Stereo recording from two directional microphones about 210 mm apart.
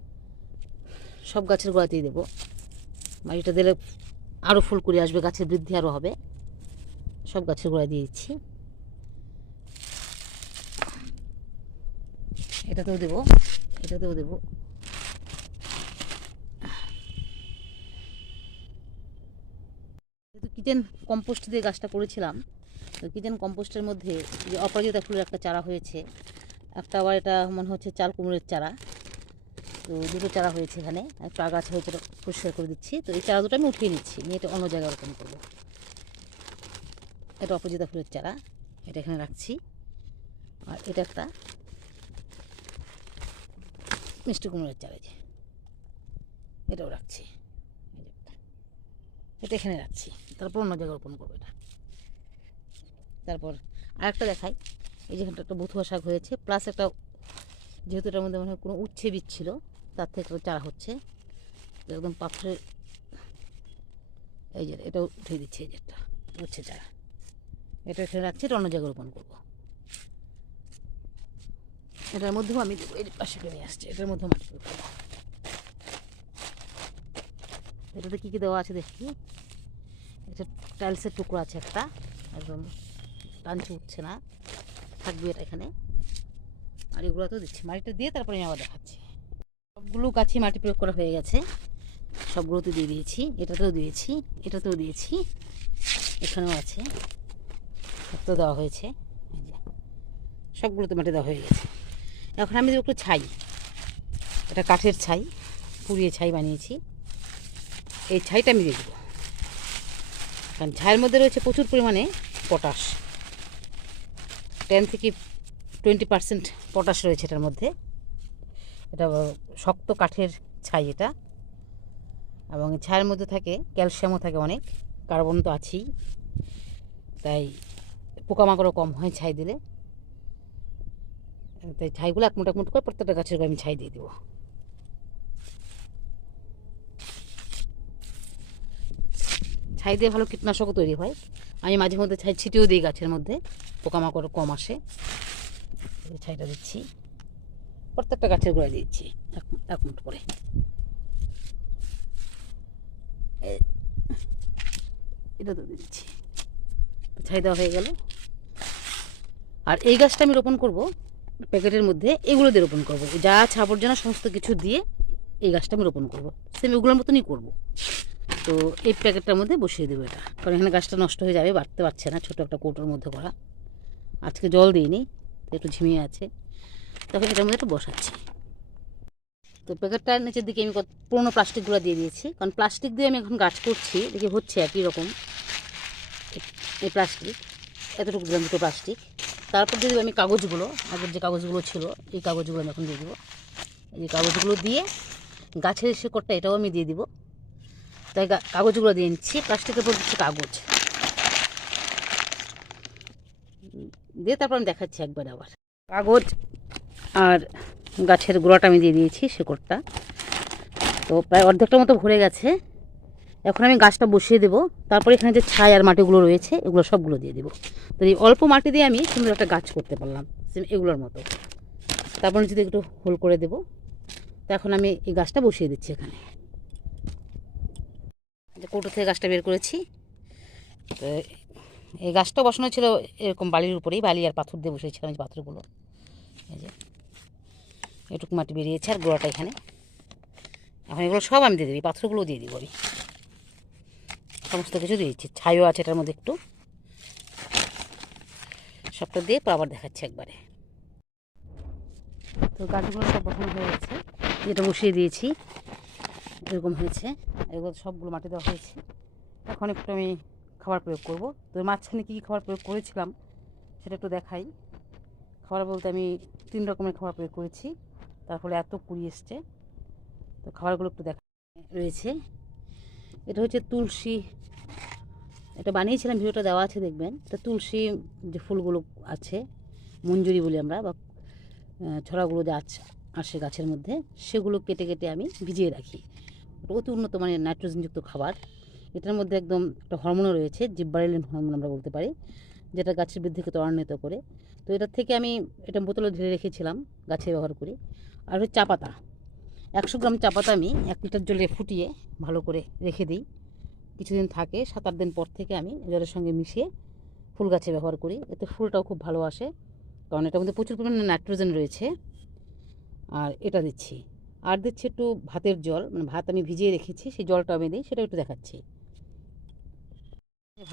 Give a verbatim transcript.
সব গাছের গোড়াতেই দেবো, মাটিটা দিলে আরও ফুল করে আসবে, গাছের বৃদ্ধি আরও হবে। সব গাছের গোড়ায় দিয়ে দিচ্ছি। এটাতেও দেবো, এটাতেও দেবো। যেহেতু কিচেন কম্পোস্ট দিয়ে গাছটা করেছিলাম, তো কিচেন কম্পোস্টের মধ্যে যে অপরাজিতা ফুলের একটা চারা হয়েছে, একটা আবার এটা মনে হচ্ছে চাল কুমড়োর চারা, তো দুটো চারা হয়েছে এখানে, একটা গাছ হয়েছে, পরিষ্কার করে দিচ্ছি। তো এই চারা দুটো আমি উঠিয়ে নিচ্ছি, নিয়ে এটা অন্য জায়গায় রোপণ করবো। এটা অপরাজিতা ফুলের চারা, এটা এখানে রাখছি। আর এটা একটা মিষ্টি কুমড়োর চারা, যে এটাও রাখছি, এটা এখানে রাখছি। তারপর অন্য জায়গায় রোপণ করবো এটা। তারপর আরেকটা দেখাই, এই যেখানটা একটা বথুয়া শাক হয়েছে, প্লাস একটা, যেহেতু এটার মধ্যে মনে হয় কোনো উচ্ছে বীজ ছিল, তার থেকে চারা হচ্ছে একদম পাথরের। এই যে এটাও উঠে দিচ্ছে, এই যেটা উচ্ছে চারা, এটা এখানে রাখছি, এটা অন্য জায়গায় রোপণ করবো। এটার মধ্যেও আমি এই পাশে নিয়ে আসছি, এটার মধ্যেও মাটি করবো। এটাতে কী কী দেওয়া আছে দেখি। এটা টাইলসের টুকরো আছে একটা, একদম টানছে উঠছে না, থাকবে এটা এখানে। আর এগুলো তো দিচ্ছি, মাটিটা দিয়ে তারপরে আমি আবার দেখাচ্ছি। সবগুলো গাছে মাটি প্রয়োগ করা হয়ে গেছে, সবগুলোতে দিয়ে দিয়েছি। এটাতেও দিয়েছি, এটাতেও দিয়েছি, এখানেও আছে, তো দেওয়া হয়েছে। সবগুলোতে মাটি দেওয়া হয়ে গেছে। এখন আমি দেবো একটু ছাই, এটা কাঠের ছাই, পুড়িয়ে ছাই বানিয়েছি। এই ছাইটা আমি দিয়ে দেবো, কারণ ছাইয়ের মধ্যে রয়েছে প্রচুর পরিমাণে পটাশ, টেন থেকে টোয়েন্টি পার্সেন্ট পটাশ রয়েছে এটার মধ্যে। এটা শক্ত কাঠের ছাই এটা, এবং ছাইয়ের মধ্যে থাকে ক্যালসিয়ামও থাকে অনেক, কার্বন তো আছেই, তাই পোকামাকড়ও কম হয় ছাই দিলে। তাই ছাইগুলো এক মুঠ এক মুঠ করে প্রত্যেকটা গাছের গোড়ায় আমি ছাই দিয়ে দেবো। ছাই দিয়ে ভালো কীটনাশকও তৈরি হয়। আমি মাঝে মধ্যে ছাই ছিটিয়েও দিই গাছের মধ্যে, পোকামাকড় কম আসে। ছাইটা দিচ্ছি, প্রত্যেকটা গাছের গোড়ায় দিচ্ছি এক মুঠ করে। এটা তো দিয়ে দিচ্ছি, ছাই দেওয়া হয়ে গেল। আর এই গাছটা আমি রোপণ করব প্যাকেটের মধ্যে, এগুলো দিয়ে রোপণ করবো, যা আছে আবর্জনা সমস্ত কিছু দিয়ে এই গাছটা আমি রোপণ করবো, সেম এগুলোর মতনই করবো। তো এই প্যাকেটটার মধ্যে বসিয়ে দেবো এটা, কারণ এখানে গাছটা নষ্ট হয়ে যাবে, বাড়তে পারছে না, ছোটো একটা কৌটোর মধ্যে করা। আজকে জল দিইনি, একটু ঝিমিয়ে আছে, তখন এটার মধ্যে একটু বসাচ্ছি। তো প্যাকেটটার নিচের দিকে আমি পুরোনো প্লাস্টিকগুলো দিয়ে দিয়েছি, কারণ প্লাস্টিক দিয়ে আমি এখন গাছ করছি, দেখি হচ্ছে একই রকম। এই প্লাস্টিক এতটুকু দিলাম, দুটো প্লাস্টিক। তারপর দিয়ে দেবো আমি কাগজগুলো, আগের যে কাগজগুলো ছিল এই কাগজগুলো আমি এখন দিয়ে দেবো। এই কাগজগুলো দিয়ে গাছের শেকড়টা এটাও আমি দিয়ে দিব। তাই কাগজগুলো দিয়ে নিচ্ছি, প্লাস্টিকের পর দিচ্ছি কাগজ দিয়ে, তারপর আমি দেখাচ্ছি একবার আবার। কাগজ আর গাছের গোড়াটা আমি দিয়ে দিয়েছি, শেকড়টা তো প্রায় অর্ধেকটার মতো ভরে গেছে। এখন আমি গাছটা বসিয়ে দেবো। তারপরে এখানে যে ছাই আর মাটিগুলো রয়েছে এগুলো সবগুলো দিয়ে দেবো। তো এই অল্প মাটি দিয়ে আমি সুন্দর একটা গাছ করতে পারলাম এগুলোর মতো। তারপর যদি একটু হোল করে দেবো। তো এখন আমি এই গাছটা বসিয়ে দিচ্ছি এখানে। কৌটো থেকে গাছটা বের করেছি। তো এই গাছটা বসানো ছিল এরকম বালির উপরেই, বালি আর পাথর দিয়ে বসেছিলাম। এই পাথরগুলো এই যে এটুকু মাটি বেরিয়েছে আর গোড়াটা এখানে। এখন এগুলো সব আমি দিয়ে দেবো, পাথরগুলো দিয়ে দিব আমি, সমস্ত কিছু দিয়ে দিচ্ছি। ছাইও আছে এটার মধ্যে একটু, সবটা দিয়ে আবার দেখাচ্ছি একবারে। তো গাছগুলো সব বসানো হয়ে গেছে, যেটা বসিয়ে দিয়েছি এরকম হয়েছে। এগুলো সবগুলো মাটি দেওয়া হয়েছে। এখন একটু আমি খাবার প্রয়োগ করব। তো মাঝখানে কী কী খাবার প্রয়োগ করেছিলাম সেটা একটু দেখাই। খাবার বলতে আমি তিন রকমের খাবার প্রয়োগ করেছি, তার ফলে এত কুড়ি এসছে। তো খাবারগুলো একটু দেখা রয়েছে। এটা হচ্ছে তুলসী, এটা বানিয়েছিলাম, ভিডিওটা দেওয়া আছে দেখবেন। এটা তুলসী যে ফুলগুলো আছে, মঞ্জুরি বলি আমরা, বা ছড়াগুলো যে আসে গাছের মধ্যে, সেগুলো কেটে কেটে আমি ভিজিয়ে রাখি। অতি উন্নত মানের নাইট্রোজেনযুক্ত খাবার। এটার মধ্যে একদম একটা হরমোনও রয়েছে, জিব্বারেলিন হরমোন আমরা বলতে পারি, যেটা গাছের বৃদ্ধিকে ত্বরান্বিত করে। তো এটার থেকে আমি এটা বোতলে ঢেলে রেখেছিলাম, গাছে ব্যবহার করি। আর হচ্ছে চা পাতা, একশো গ্রাম চা পাতা আমি এক লিটার জলে ফুটিয়ে ভালো করে রেখে দিই, কিছুদিন থাকে। সাত আট দিন পর থেকে আমি জলের সঙ্গে মিশিয়ে ফুল গাছে ব্যবহার করি। এতে ফুলটাও খুব ভালো আসে, কারণ এটার মধ্যে প্রচুর পরিমাণে নাইট্রোজেন রয়েছে। আর এটা দিচ্ছি, আর দিচ্ছি একটু ভাতের জল, মানে ভাত আমি ভিজিয়ে রেখেছি, সেই জলটা আমি দিই, সেটা একটু দেখাচ্ছি।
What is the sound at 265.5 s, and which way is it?
Speech, 20° right (ahead or behind).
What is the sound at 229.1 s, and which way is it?
Speech, 5° left (ahead or behind).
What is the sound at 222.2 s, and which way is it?
Speech, 10° right (ahead or behind).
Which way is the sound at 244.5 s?
5° right (ahead or behind).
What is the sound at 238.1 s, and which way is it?
Speech, centre (ahead or behind).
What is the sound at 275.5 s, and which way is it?
Speech, 10° right (ahead or behind).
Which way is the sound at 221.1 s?
40° right (ahead or behind).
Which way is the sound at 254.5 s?
5° right (ahead or behind).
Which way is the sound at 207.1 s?
5° right (ahead or behind).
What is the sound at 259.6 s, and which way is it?
Speech, 10° right (ahead or behind).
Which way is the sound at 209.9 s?
15° right (ahead or behind).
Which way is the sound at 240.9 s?
5° left (ahead or behind).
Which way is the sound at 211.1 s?
5° right (ahead or behind).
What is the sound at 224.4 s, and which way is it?
Speech, 10° right (ahead or behind).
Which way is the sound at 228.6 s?
10° left (ahead or behind).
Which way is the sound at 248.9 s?
Centre (ahead or behind).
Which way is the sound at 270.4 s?
10° right (ahead or behind).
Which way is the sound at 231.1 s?
5° left (ahead or behind).